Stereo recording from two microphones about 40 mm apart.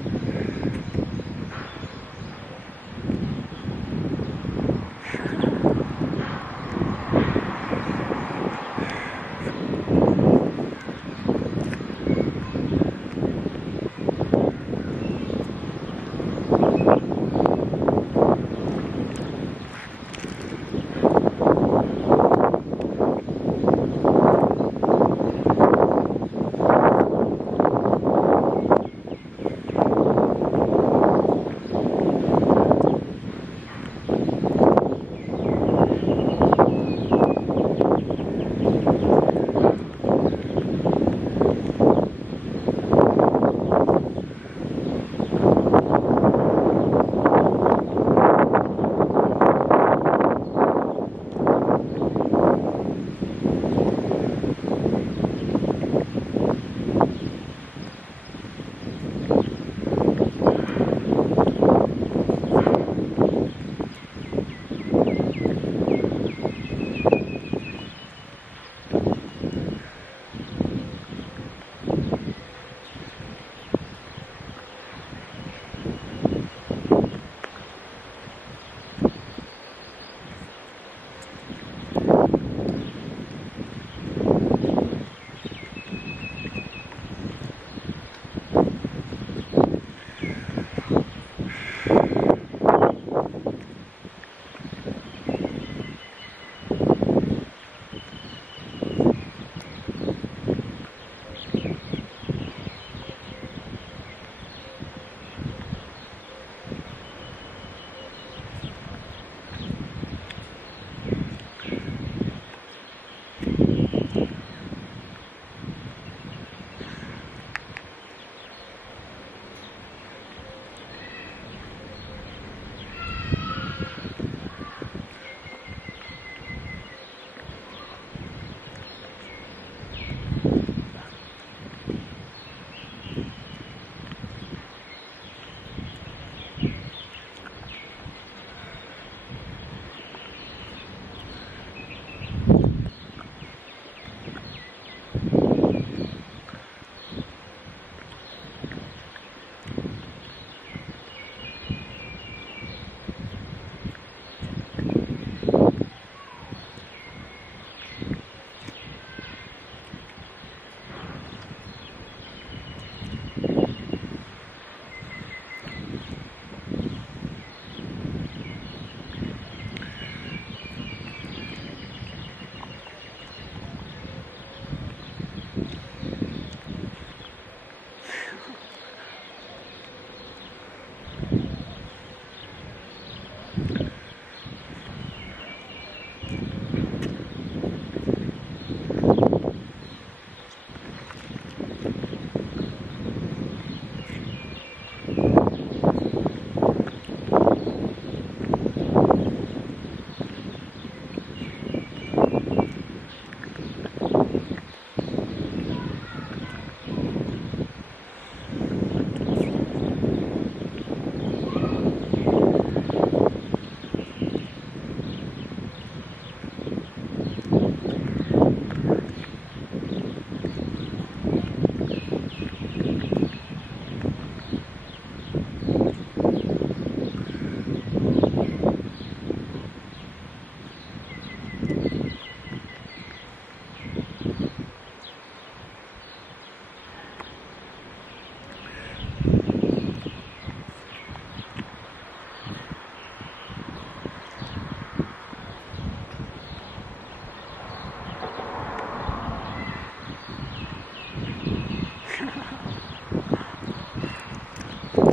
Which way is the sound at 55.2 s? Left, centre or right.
Left.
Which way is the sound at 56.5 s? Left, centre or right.
Left.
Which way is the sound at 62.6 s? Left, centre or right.
Right.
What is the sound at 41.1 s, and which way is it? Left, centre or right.
Wind noise, left.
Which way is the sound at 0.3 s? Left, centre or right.
Left.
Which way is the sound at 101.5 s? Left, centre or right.
Right.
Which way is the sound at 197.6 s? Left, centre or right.
Left.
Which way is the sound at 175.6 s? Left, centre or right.
Left.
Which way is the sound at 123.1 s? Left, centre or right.
Left.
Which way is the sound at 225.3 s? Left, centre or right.
Left.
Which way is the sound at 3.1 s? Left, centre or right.
Left.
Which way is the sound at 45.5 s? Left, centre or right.
Right.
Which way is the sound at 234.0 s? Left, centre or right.
Left.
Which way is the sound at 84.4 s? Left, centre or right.
Right.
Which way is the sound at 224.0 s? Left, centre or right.
Left.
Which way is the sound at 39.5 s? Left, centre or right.
Right.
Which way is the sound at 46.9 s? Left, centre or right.
Right.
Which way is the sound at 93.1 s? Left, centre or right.
Left.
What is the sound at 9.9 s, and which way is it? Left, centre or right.
Vehicle, left.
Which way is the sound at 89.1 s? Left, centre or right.
Left.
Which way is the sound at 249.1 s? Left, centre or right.
Left.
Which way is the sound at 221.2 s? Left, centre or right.
Left.